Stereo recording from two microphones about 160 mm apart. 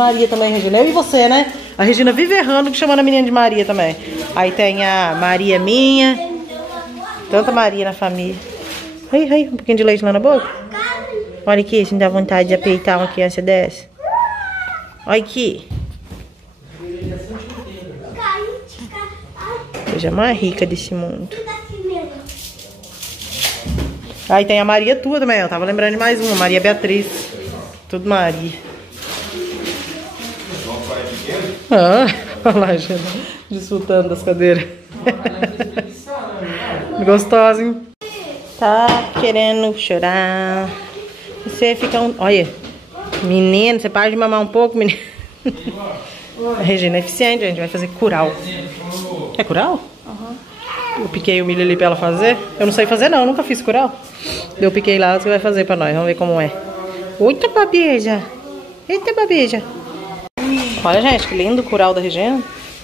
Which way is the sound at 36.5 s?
10° left (ahead or behind).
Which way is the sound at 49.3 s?
10° right (ahead or behind).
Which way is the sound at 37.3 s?
5° left (ahead or behind).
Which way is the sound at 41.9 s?
5° left (ahead or behind).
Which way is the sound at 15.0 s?
5° right (ahead or behind).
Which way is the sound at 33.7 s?
20° right (ahead or behind).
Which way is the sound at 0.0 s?
25° left (ahead or behind).